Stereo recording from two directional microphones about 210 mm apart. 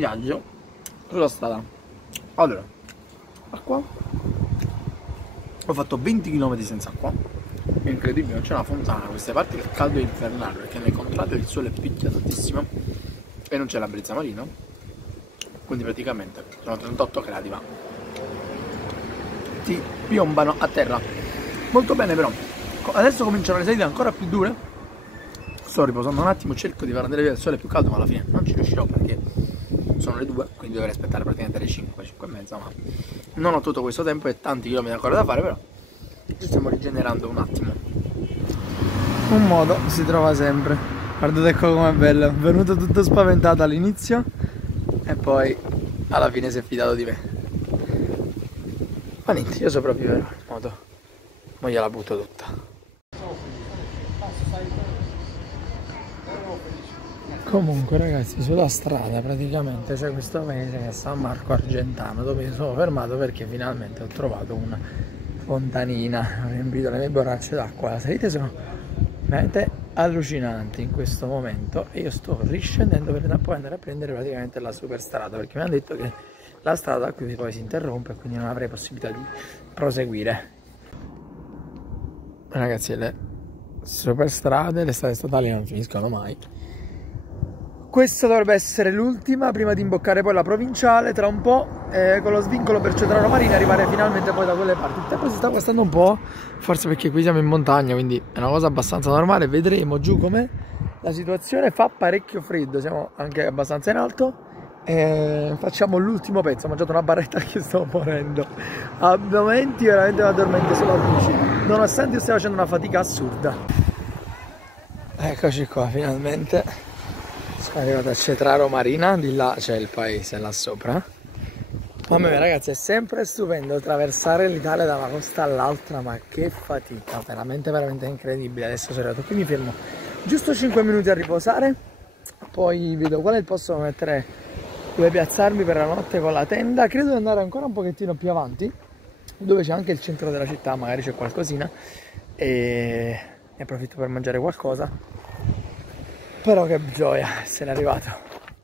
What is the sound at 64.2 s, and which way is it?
Speech, centre (ahead or behind).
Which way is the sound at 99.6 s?
30° right (ahead or behind).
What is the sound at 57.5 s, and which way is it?
Speech, 20° right (ahead or behind).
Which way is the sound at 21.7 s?
10° right (ahead or behind).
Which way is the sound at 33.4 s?
Centre (ahead or behind).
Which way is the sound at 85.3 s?
35° right (ahead or behind).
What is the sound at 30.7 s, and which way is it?
Speech, centre (ahead or behind).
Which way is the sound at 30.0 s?
Centre (ahead or behind).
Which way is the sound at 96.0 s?
15° right (ahead or behind).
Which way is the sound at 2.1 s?
5° right (ahead or behind).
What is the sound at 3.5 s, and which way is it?
Speech, 25° left (ahead or behind).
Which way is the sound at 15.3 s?
5° right (ahead or behind).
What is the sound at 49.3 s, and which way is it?
Speech, 5° left (ahead or behind).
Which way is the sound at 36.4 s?
15° right (ahead or behind).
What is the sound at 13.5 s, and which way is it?
Speech, 5° right (ahead or behind).